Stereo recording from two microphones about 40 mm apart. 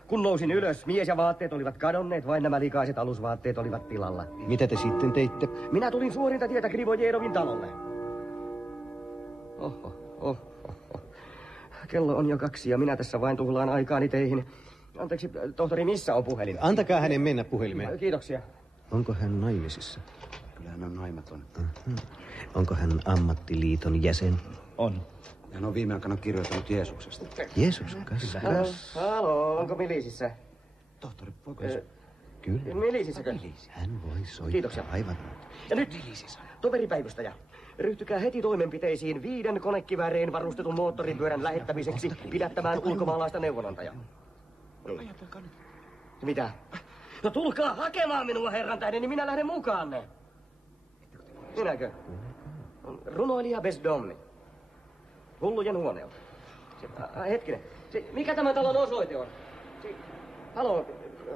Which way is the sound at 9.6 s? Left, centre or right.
Centre.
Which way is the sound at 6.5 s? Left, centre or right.
Left.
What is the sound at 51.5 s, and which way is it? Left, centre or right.
A man's voice, centre.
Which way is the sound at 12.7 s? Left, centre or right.
Left.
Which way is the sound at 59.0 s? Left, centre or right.
Centre.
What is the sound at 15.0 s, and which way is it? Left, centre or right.
A man's voice, centre.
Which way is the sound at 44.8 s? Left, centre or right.
Centre.